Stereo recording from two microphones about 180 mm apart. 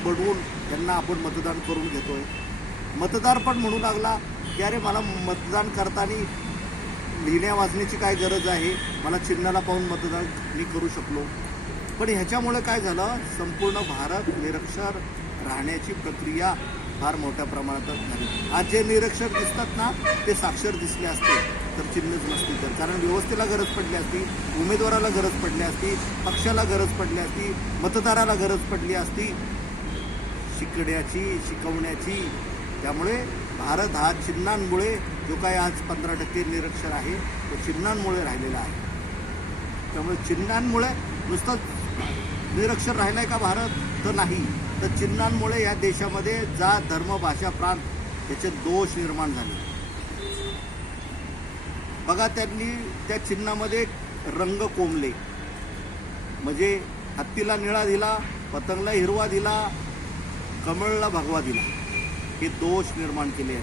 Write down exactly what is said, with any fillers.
बनवून त्यांना आपण मतदान करून घेतोय। मतदार पण म्हणू लागला की अरे मला मतदान करताना लिहिण्या वाचण्याची काय गरज आहे, मला चिन्हाला पाहून मतदान मी करू शकलो। पण ह्याच्यामुळे काय झालं, संपूर्ण भारत निरक्षर राहण्याची प्रक्रिया फार मोठ्या प्रमाणात झाली। आज जे निरक्षर दिसतात ना ते साक्षर दिसले असते तर चिन्हच नसती, तर कारण व्यवस्थेला गरज पडली असती, उमेदवाराला गरज पडली असती, पक्षाला गरज पडली असती, मतदाराला गरज पडली असती शिकण्याची, शिकवण्याची। त्यामुळे भारत हा चिन्हांमुळे जो काय आज पंधरा टक्के निरक्षर आहे तो चिन्हांमुळे राहिलेला आहे। त्यामुळे चिन्हांमुळे नुसतं निरक्षर राहिलाय का भारत, तर नाही, तर चिन्हांमुळे या देशामध्ये जात धर्म भाषा प्रांत याचे दोष निर्माण झाले। बघा त्यांनी त्या चिन्हामध्ये रंग कोंबले, म्हणजे हत्तीला निळा दिला, पतंगला हिरवा दिला, कमळला भगवा दिला, हे दोष निर्माण केले आहेत।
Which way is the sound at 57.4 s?
15° left (ahead or behind).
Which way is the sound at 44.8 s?
20° left (ahead or behind).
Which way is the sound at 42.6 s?
20° left (ahead or behind).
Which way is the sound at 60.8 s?
15° left (ahead or behind).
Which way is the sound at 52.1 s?
20° left (ahead or behind).